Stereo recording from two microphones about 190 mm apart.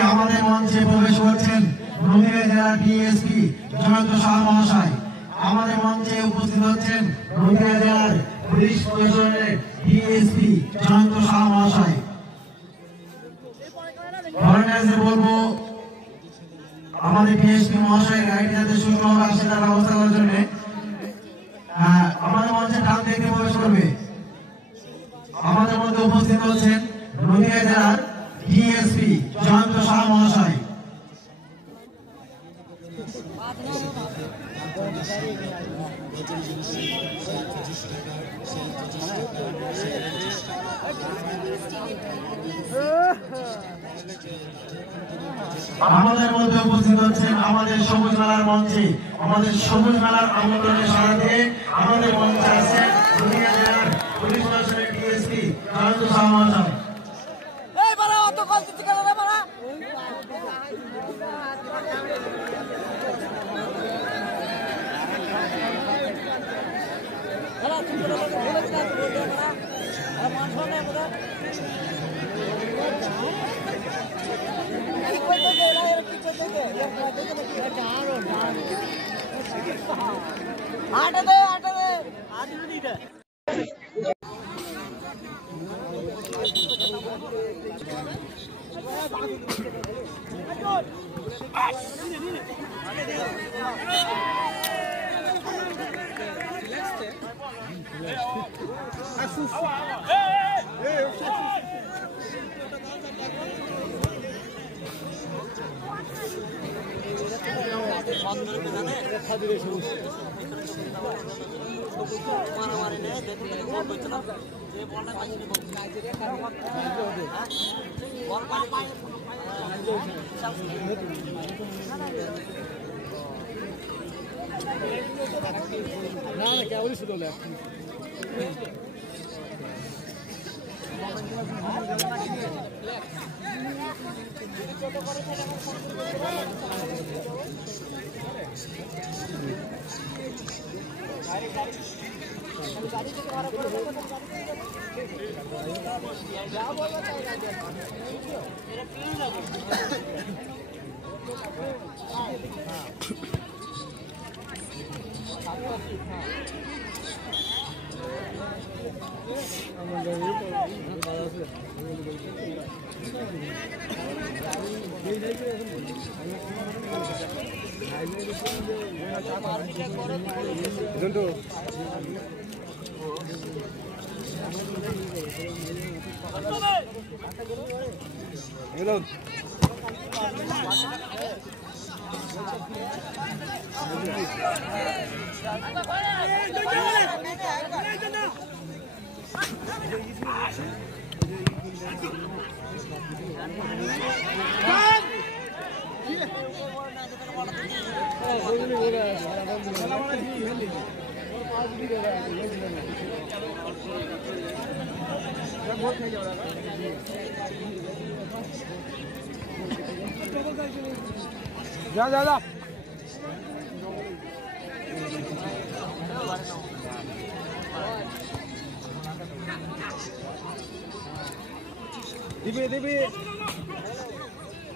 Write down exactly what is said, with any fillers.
আমাদের মঞ্চে প্রবেশ করছেন নদীয়া জেলার ডিএসপি জয়ন্ত শাহ মহাশয়। আমাদের মঞ্চে উপস্থিত হচ্ছেন নদীয়া জেলার পুলিশ প্রশাসনের ডিএসপি জয়ন্ত শাহ মহাশয়। ভলান্টিয়ারদের বলবো আমাদের ডিএসপি মহাশয় গাড়ি যাতে সুষ্ঠুভাবে আসে তার ব্যবস্থা করার জন্য। আমাদের মঞ্চে ডান দিকে প্রবেশ করবে। আমাদের মধ্যে উপস্থিত হচ্ছেন নদীয়া জেলার ডিএসপি জয়ন্ত শাহ মহাশয়। আমাদের মধ্যে উপস্থিত হচ্ছেন আমাদের সবুজ মেলার মঞ্চে আমাদের সবুজ মেলার আমন্ত্রণে সাড়া দিয়ে আমাদের মঞ্চে আছেন নদীয়া জেলার পুলিশ প্রশাসনের ডিএসপি জয়ন্ত শাহ মহাশয়। जा जा जा दिबे दिबे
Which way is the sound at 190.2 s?
15° left (ahead or behind).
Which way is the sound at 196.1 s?
35° right (ahead or behind).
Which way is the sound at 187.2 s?
Centre (ahead or behind).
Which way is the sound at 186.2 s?
60° right (ahead or behind).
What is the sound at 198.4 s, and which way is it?
Speech, 30° left (ahead or behind).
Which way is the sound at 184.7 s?
Centre (ahead or behind).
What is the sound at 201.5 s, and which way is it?
Speech, 45° left (ahead or behind).